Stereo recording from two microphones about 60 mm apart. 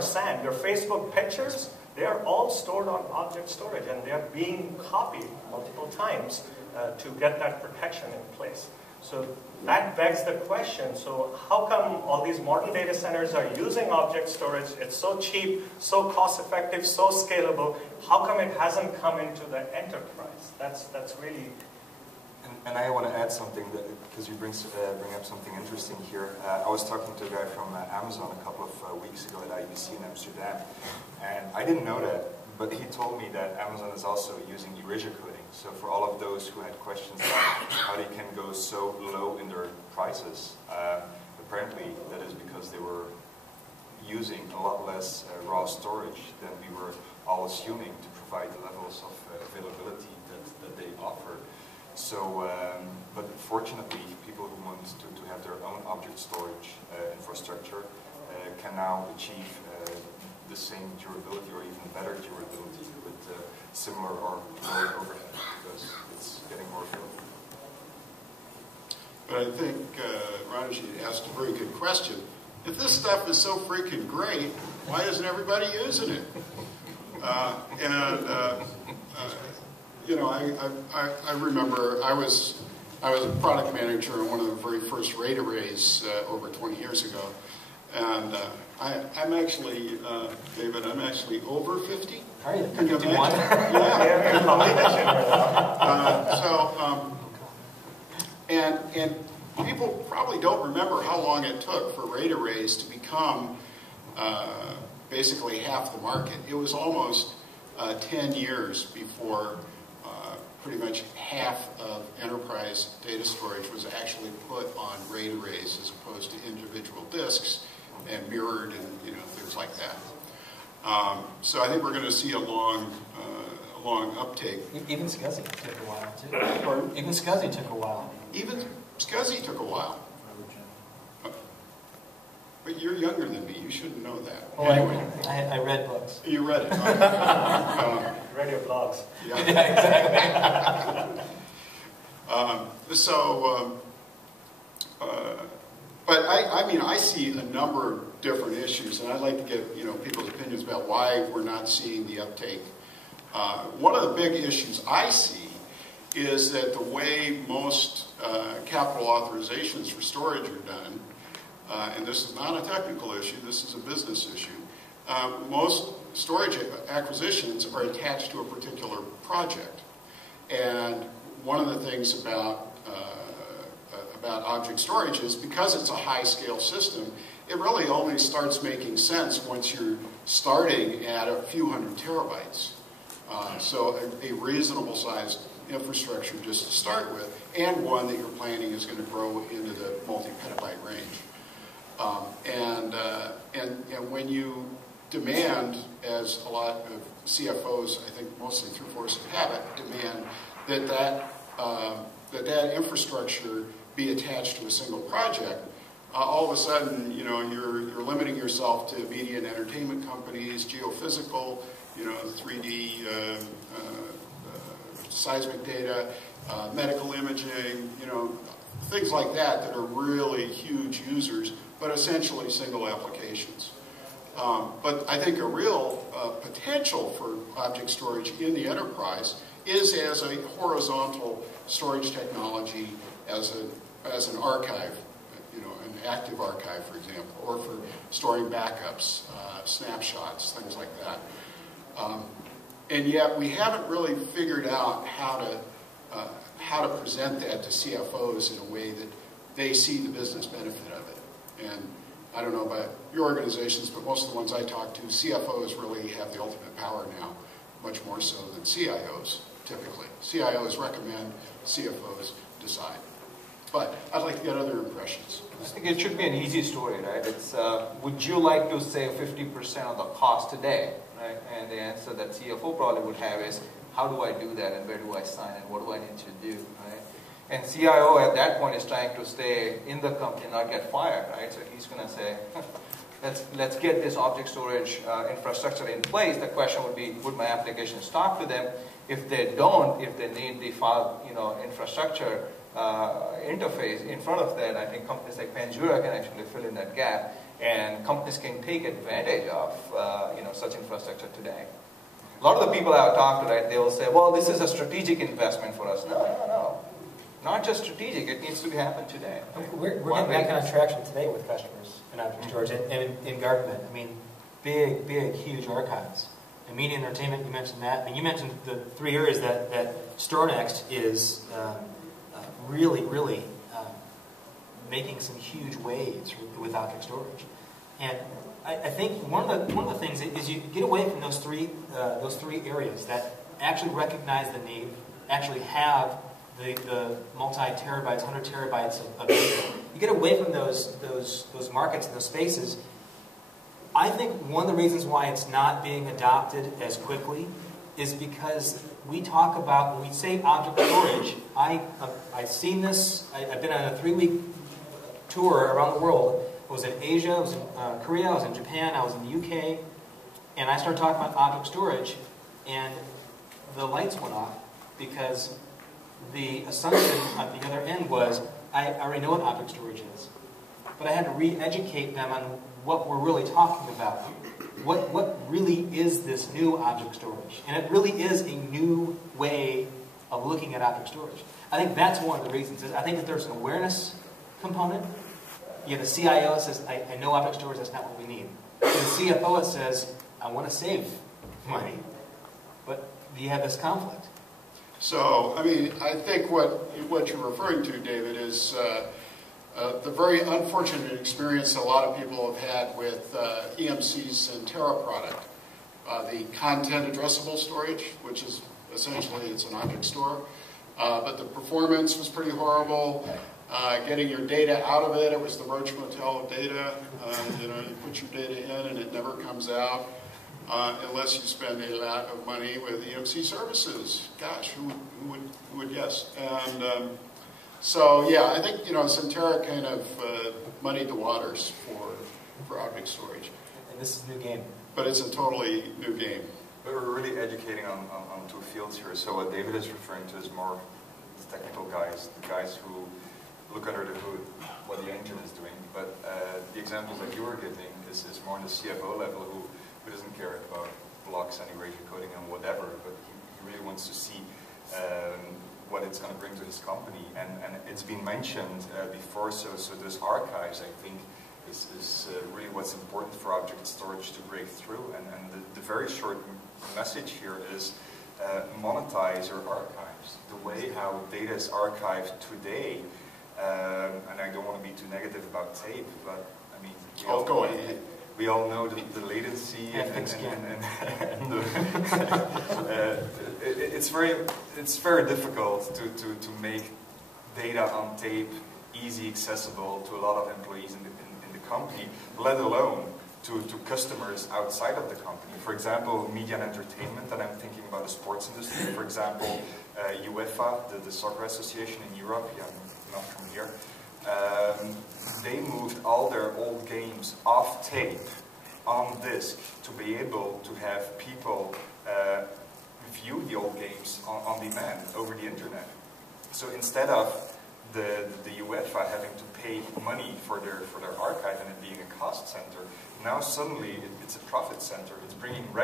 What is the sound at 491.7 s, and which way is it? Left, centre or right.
Speech, right.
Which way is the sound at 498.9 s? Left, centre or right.
Centre.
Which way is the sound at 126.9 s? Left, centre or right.
Centre.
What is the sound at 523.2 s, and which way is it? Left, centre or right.
A man's voice, centre.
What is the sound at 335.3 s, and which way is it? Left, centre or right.
A man's voice, centre.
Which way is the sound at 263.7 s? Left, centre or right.
Right.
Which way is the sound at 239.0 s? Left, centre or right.
Right.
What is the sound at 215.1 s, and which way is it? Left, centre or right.
A man's voice, right.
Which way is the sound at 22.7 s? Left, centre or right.
Centre.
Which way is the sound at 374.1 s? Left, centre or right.
Right.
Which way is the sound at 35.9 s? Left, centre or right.
Centre.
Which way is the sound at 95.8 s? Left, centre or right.
Right.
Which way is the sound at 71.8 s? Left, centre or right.
Right.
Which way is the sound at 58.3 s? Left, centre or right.
Centre.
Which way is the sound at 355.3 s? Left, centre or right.
Centre.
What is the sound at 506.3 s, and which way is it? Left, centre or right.
A man's voice, centre.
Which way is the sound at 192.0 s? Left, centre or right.
Right.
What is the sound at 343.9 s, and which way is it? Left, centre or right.
Speech, right.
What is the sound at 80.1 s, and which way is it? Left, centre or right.
A man's voice, right.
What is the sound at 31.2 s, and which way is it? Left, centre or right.
A man's voice, centre.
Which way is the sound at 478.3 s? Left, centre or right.
Centre.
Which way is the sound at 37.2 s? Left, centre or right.
Left.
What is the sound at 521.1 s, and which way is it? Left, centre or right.
Speech, right.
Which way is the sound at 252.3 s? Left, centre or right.
Centre.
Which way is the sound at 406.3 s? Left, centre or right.
Right.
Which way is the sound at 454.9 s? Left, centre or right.
Centre.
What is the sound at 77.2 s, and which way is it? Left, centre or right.
A man's voice, right.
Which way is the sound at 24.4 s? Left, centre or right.
Right.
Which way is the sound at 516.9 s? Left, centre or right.
Centre.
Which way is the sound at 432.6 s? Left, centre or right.
Right.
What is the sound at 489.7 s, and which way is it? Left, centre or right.
Speech, right.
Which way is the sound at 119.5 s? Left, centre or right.
Right.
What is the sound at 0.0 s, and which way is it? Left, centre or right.
A man's voice, centre.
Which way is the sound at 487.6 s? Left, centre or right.
Centre.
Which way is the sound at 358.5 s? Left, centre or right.
Centre.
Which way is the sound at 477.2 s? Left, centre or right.
Right.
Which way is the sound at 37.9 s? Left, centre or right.
Centre.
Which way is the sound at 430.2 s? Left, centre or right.
Right.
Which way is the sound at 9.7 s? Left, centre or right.
Centre.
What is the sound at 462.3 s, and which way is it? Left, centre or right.
A man's voice, centre.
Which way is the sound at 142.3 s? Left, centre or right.
Right.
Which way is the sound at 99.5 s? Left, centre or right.
Right.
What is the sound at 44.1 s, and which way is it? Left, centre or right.
A man's voice, centre.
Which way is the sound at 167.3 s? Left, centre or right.
Right.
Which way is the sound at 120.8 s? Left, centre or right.
Right.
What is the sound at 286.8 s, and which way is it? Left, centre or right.
A man's voice, centre.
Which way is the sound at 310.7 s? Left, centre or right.
Centre.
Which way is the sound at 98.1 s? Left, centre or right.
Right.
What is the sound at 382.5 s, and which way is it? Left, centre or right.
A man's voice, centre.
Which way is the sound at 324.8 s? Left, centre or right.
Centre.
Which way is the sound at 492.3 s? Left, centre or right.
Centre.